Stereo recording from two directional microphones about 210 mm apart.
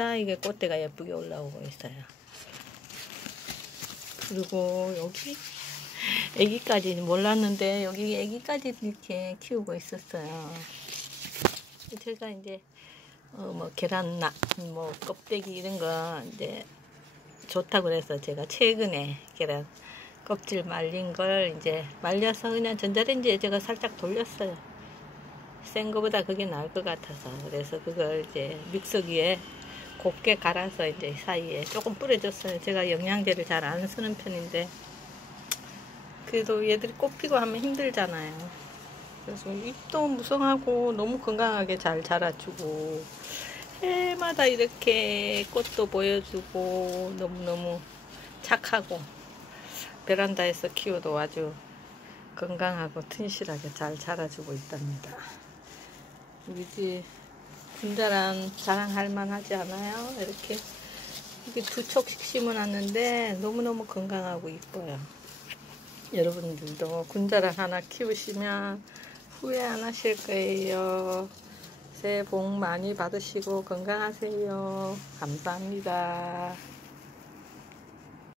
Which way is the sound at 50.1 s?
5° right (ahead or behind).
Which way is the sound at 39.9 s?
10° right (ahead or behind).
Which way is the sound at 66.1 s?
15° right (ahead or behind).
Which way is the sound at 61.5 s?
15° right (ahead or behind).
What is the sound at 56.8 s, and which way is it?
Speech, 15° right (ahead or behind).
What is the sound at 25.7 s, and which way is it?
Speech, 10° right (ahead or behind).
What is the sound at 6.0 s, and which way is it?
Speech, 5° right (ahead or behind).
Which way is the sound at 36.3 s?
10° right (ahead or behind).